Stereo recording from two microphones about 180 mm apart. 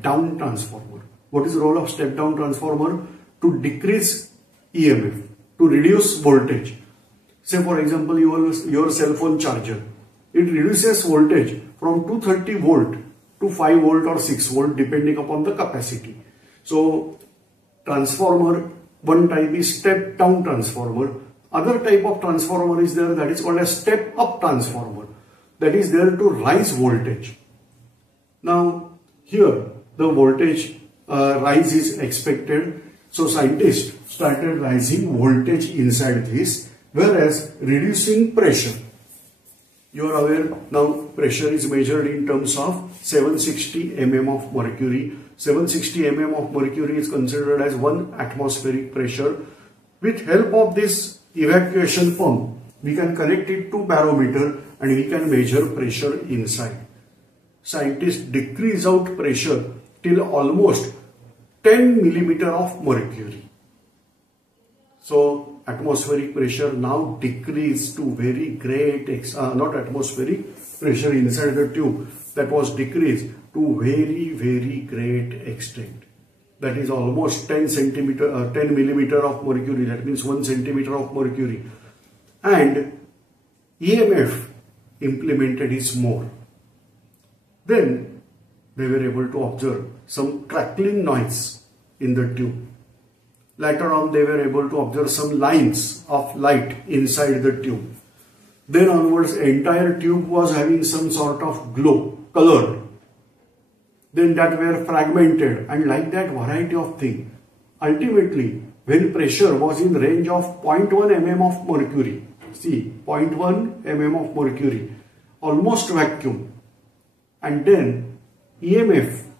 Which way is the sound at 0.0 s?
10° right (ahead or behind).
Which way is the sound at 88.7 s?
10° right (ahead or behind).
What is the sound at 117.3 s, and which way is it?
A man's voice, 5° right (ahead or behind).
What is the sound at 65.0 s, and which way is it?
A man's voice, 5° right (ahead or behind).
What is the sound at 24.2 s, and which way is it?
A man's voice, 10° right (ahead or behind).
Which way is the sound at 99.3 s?
10° right (ahead or behind).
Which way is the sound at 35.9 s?
15° right (ahead or behind).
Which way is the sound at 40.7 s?
Centre (ahead or behind).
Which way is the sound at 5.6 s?
10° right (ahead or behind).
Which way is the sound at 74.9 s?
5° right (ahead or behind).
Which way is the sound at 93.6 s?
5° right (ahead or behind).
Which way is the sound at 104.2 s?
10° right (ahead or behind).